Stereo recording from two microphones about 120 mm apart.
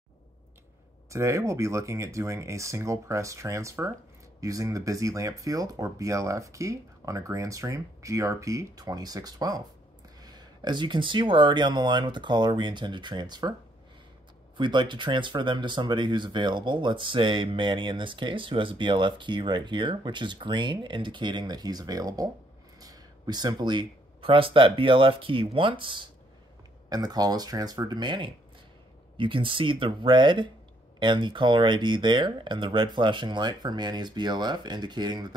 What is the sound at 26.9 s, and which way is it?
Speech, 35° right (ahead or behind).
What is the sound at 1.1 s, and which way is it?
Speech, 25° right (ahead or behind).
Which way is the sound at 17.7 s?
45° right (ahead or behind).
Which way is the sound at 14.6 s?
40° right (ahead or behind).